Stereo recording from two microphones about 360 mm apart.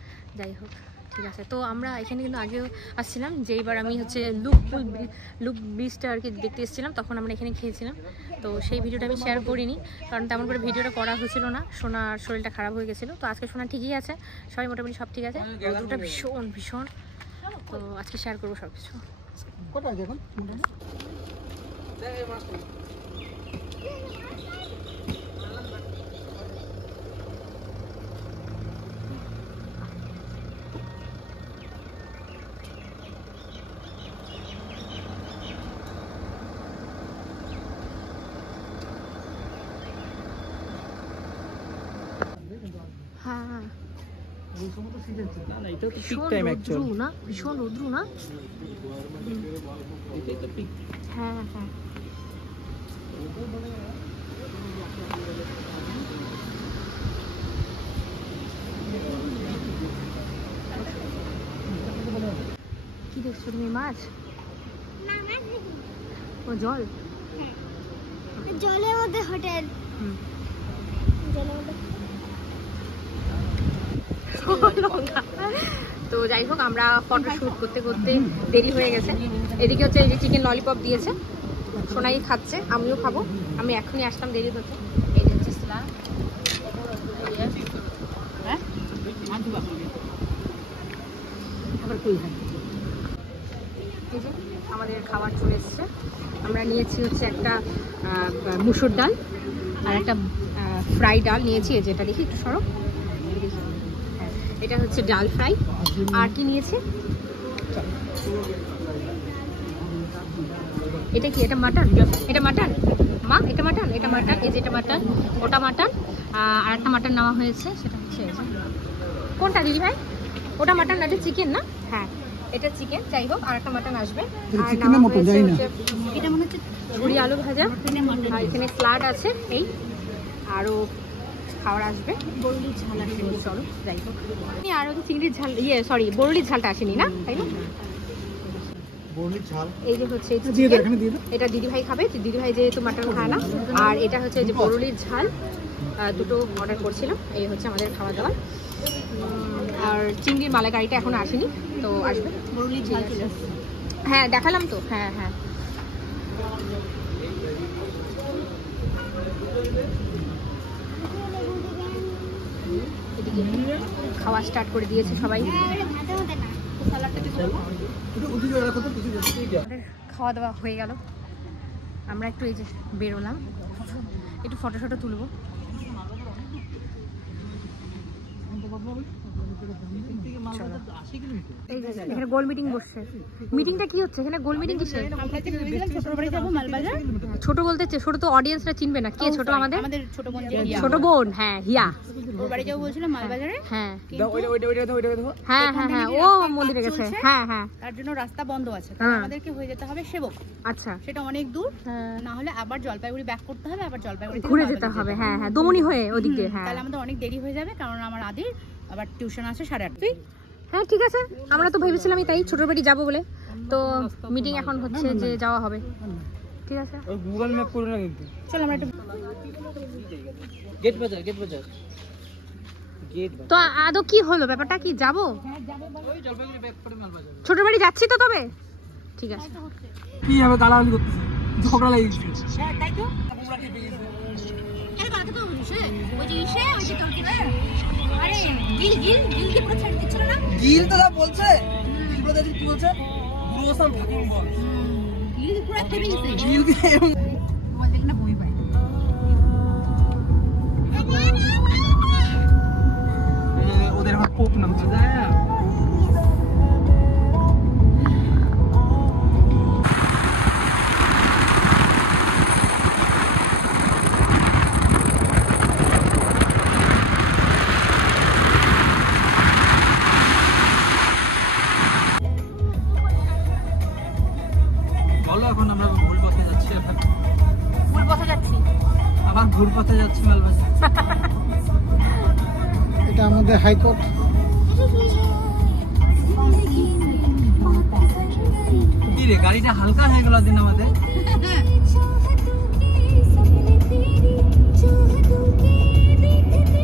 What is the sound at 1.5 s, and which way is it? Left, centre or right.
Speech, centre.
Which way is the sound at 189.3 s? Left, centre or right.
Centre.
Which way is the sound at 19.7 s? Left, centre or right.
Left.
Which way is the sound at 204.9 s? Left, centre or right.
Centre.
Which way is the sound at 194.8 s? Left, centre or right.
Centre.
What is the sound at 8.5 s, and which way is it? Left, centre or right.
Speech, centre.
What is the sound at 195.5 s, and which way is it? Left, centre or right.
Speech, centre.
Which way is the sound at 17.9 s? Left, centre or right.
Centre.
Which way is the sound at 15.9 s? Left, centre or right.
Centre.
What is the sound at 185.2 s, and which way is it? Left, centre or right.
A woman's voice, right.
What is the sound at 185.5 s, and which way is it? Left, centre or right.
Speech, centre.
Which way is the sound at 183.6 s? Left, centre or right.
Centre.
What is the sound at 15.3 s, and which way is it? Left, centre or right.
Speech, left.